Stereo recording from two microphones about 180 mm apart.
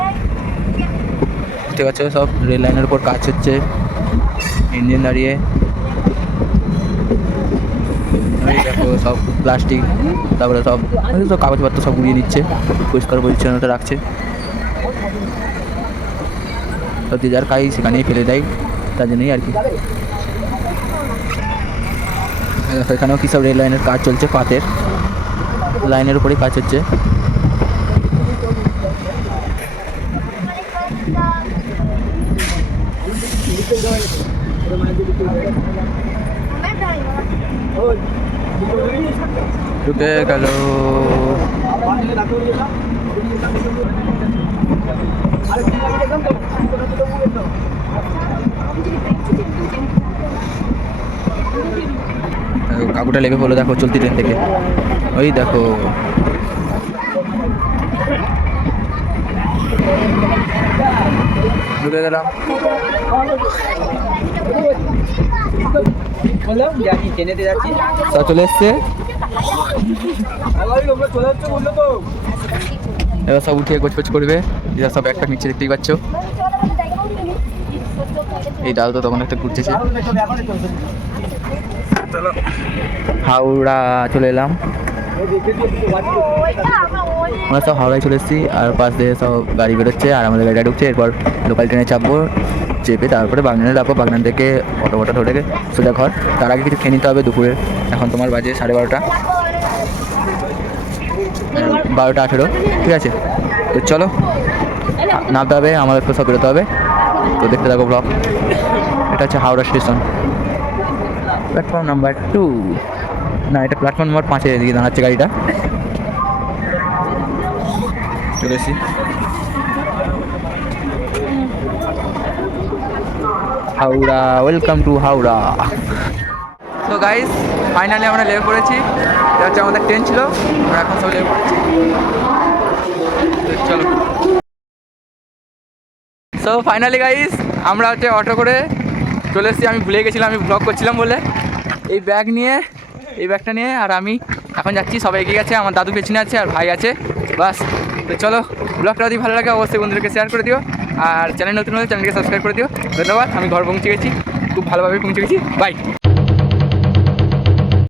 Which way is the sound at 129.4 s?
15° left (ahead or behind).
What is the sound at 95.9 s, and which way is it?
Speech, 25° right (ahead or behind).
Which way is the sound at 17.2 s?
20° right (ahead or behind).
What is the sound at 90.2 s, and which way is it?
Speech, 15° right (ahead or behind).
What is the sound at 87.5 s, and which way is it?
Speech, 25° right (ahead or behind).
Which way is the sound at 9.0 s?
15° right (ahead or behind).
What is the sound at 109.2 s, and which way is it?
Speech, 20° right (ahead or behind).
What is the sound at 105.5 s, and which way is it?
Speech, 25° right (ahead or behind).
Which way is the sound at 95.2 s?
5° right (ahead or behind).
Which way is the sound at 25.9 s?
25° right (ahead or behind).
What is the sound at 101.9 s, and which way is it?
Speech, 25° right (ahead or behind).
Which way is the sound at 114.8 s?
25° right (ahead or behind).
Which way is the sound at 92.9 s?
20° right (ahead or behind).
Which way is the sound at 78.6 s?
5° right (ahead or behind).